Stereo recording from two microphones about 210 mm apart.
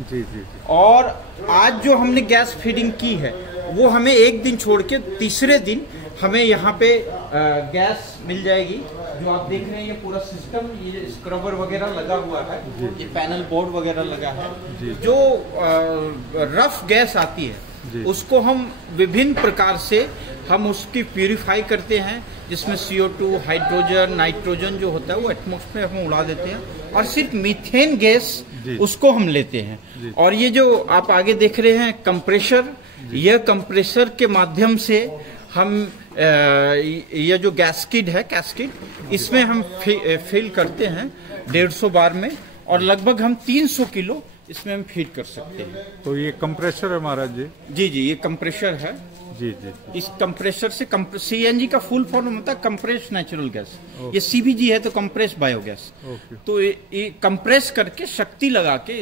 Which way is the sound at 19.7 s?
50° right (ahead or behind).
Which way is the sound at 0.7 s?
35° left (ahead or behind).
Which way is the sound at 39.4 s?
55° right (ahead or behind).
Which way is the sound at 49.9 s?
35° right (ahead or behind).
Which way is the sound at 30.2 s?
50° right (ahead or behind).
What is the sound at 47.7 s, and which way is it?
Speech, 40° right (ahead or behind).